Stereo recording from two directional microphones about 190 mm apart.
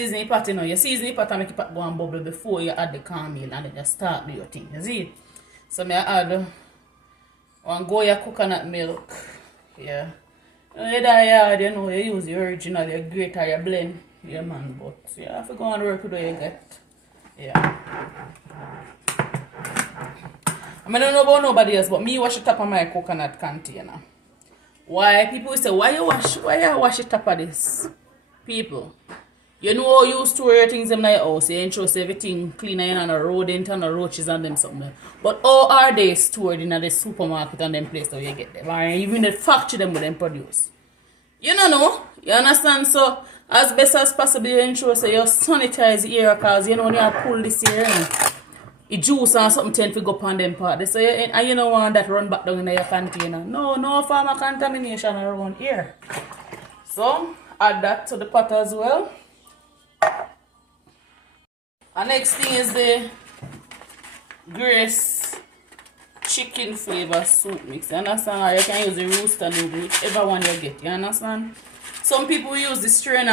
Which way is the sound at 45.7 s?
20° left (ahead or behind).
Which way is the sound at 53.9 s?
20° left (ahead or behind).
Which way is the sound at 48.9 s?
20° left (ahead or behind).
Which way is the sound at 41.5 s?
20° left (ahead or behind).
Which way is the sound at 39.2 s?
20° left (ahead or behind).